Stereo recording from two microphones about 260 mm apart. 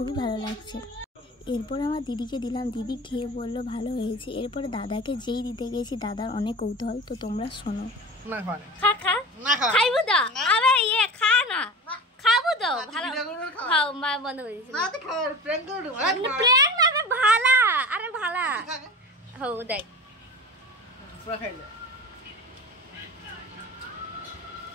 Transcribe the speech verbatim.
খুবই ভালো লাগছে। এরপর আমার দিদিকে দিলাম, দিদি খেয়ে বললো ভালো হয়েছে। এরপরে দাদাকে যেই দিতে গেছি দাদার অনেক কৌতূহল, তো তোমরা শোনো। খা খা খাইবো তো আবে ইয়ে খা না খাবো তো ভালো খাও মা বন্ধ করে দিয়েছে না তো খাও প্র্যাঙ্ক করো না প্র্যাঙ্ক না আরে ভালো আরে ভালো হো দেখ পুরো খাই যা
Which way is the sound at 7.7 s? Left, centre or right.
Left.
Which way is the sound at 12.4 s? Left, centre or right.
Centre.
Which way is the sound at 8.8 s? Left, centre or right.
Centre.